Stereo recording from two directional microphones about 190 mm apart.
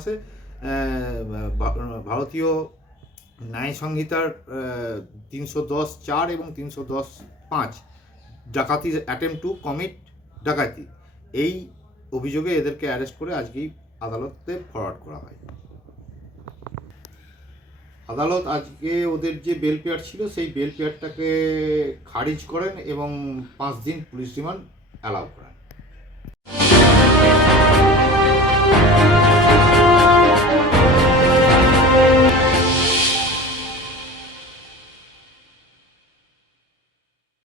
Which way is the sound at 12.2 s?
5° left (ahead or behind).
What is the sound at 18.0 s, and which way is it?
A man's voice, 30° right (ahead or behind).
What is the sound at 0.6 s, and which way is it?
Speech, 5° left (ahead or behind).